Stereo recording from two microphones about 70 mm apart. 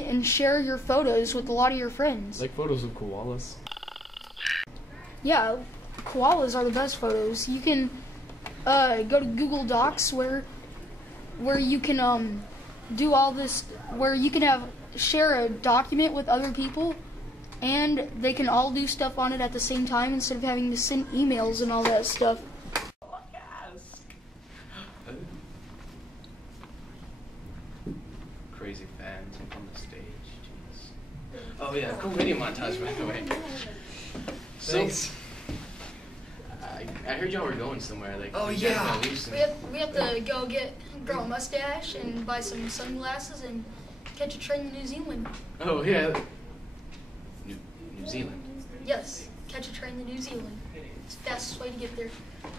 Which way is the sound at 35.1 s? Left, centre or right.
Centre.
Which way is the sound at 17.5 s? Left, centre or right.
Left.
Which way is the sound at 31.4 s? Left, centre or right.
Centre.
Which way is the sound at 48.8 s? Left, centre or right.
Centre.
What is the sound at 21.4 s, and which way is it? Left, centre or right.
Speech, left.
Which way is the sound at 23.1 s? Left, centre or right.
Left.